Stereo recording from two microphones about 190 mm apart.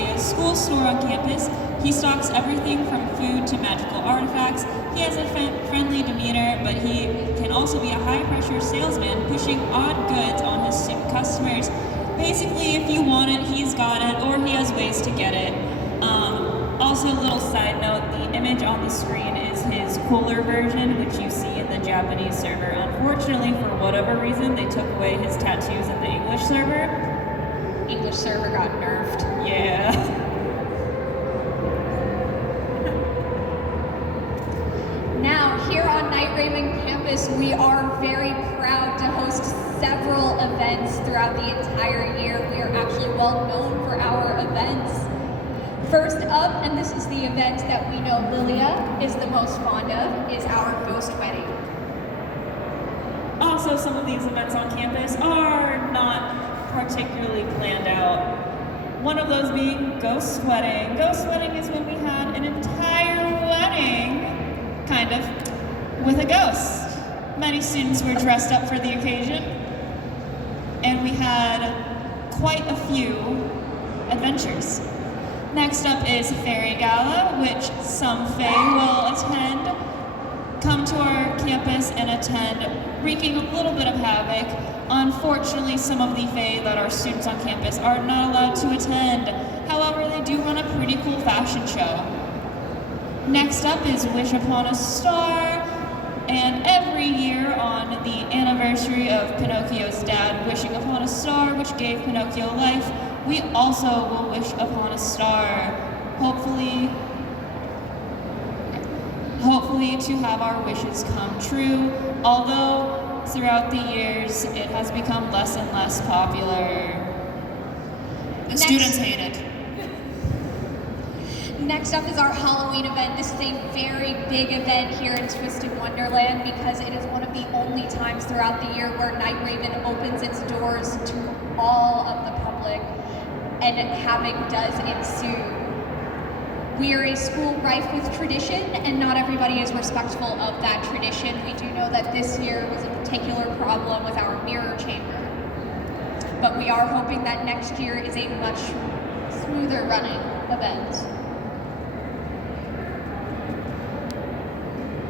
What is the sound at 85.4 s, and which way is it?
A woman's voice, 40° left (ahead or behind).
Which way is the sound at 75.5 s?
35° left (ahead or behind).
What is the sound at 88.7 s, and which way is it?
A woman's voice, 40° left (ahead or behind).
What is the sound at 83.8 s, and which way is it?
A woman's voice, 40° left (ahead or behind).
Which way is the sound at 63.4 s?
40° left (ahead or behind).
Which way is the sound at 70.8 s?
40° left (ahead or behind).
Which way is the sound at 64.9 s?
35° left (ahead or behind).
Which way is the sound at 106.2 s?
40° left (ahead or behind).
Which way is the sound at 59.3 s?
35° left (ahead or behind).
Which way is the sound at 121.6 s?
40° left (ahead or behind).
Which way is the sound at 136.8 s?
35° left (ahead or behind).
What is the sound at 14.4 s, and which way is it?
Speech, 40° left (ahead or behind).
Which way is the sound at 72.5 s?
35° left (ahead or behind).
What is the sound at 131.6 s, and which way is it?
A woman's voice, 35° left (ahead or behind).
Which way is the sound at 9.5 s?
40° left (ahead or behind).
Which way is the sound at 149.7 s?
35° left (ahead or behind).